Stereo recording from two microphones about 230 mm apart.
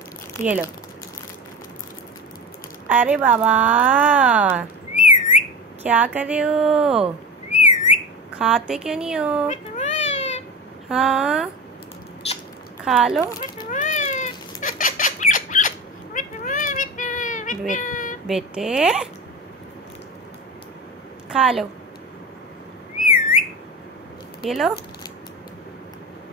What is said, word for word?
ये लो। अरे बाबा क्या कर रहे हो? खाते क्यों नहीं हो? हाँ खा लो। बे, बेटे खा लो। ये लो।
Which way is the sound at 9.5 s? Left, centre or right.
Left.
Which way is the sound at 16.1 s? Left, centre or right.
Left.